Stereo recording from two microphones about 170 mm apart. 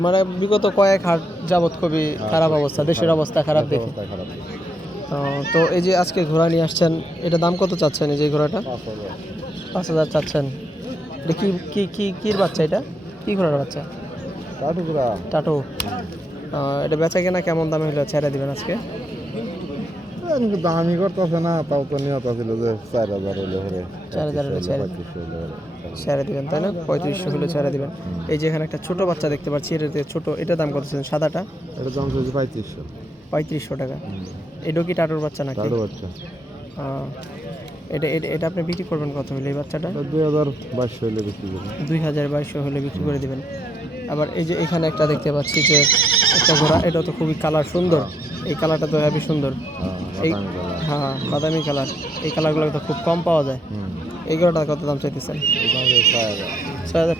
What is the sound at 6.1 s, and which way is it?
A man's voice, 25° left (ahead or behind).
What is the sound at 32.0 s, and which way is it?
Speech, 25° right (ahead or behind).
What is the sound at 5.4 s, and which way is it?
Speech, 65° left (ahead or behind).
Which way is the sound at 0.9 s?
15° left (ahead or behind).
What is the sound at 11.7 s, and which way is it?
Speech, 45° left (ahead or behind).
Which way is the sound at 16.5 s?
25° left (ahead or behind).